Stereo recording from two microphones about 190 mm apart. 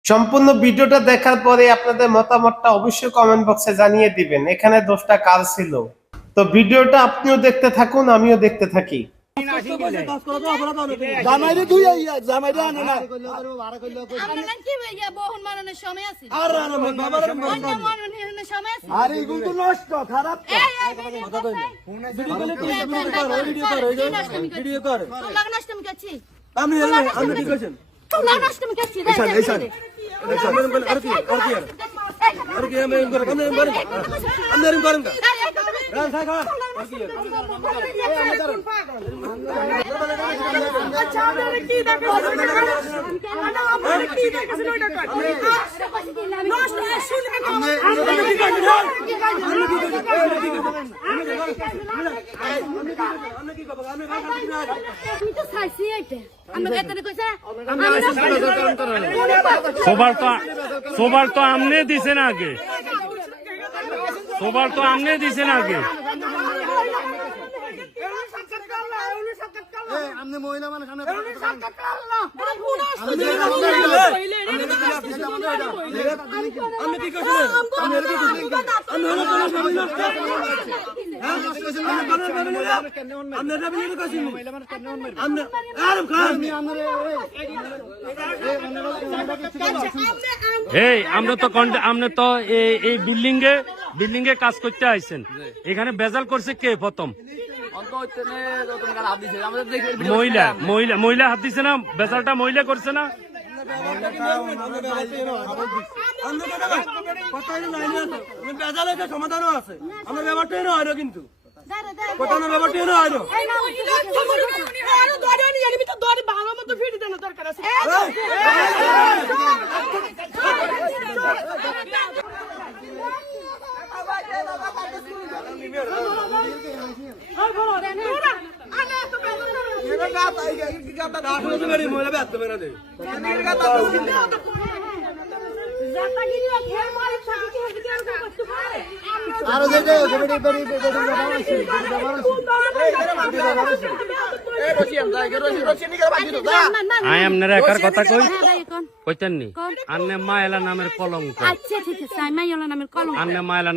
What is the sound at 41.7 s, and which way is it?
Speech, 20° right (ahead or behind).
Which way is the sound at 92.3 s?
5° left (ahead or behind).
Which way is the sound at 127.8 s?
Centre (ahead or behind).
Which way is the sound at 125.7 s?
Centre (ahead or behind).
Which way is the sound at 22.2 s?
Centre (ahead or behind).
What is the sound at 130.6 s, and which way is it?
A man's voice, centre (ahead or behind).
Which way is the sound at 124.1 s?
Centre (ahead or behind).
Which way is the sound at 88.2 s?
Centre (ahead or behind).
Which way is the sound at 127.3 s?
30° left (ahead or behind).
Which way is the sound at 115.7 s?
Centre (ahead or behind).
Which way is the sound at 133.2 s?
Centre (ahead or behind).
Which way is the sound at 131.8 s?
Centre (ahead or behind).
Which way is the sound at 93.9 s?
15° right (ahead or behind).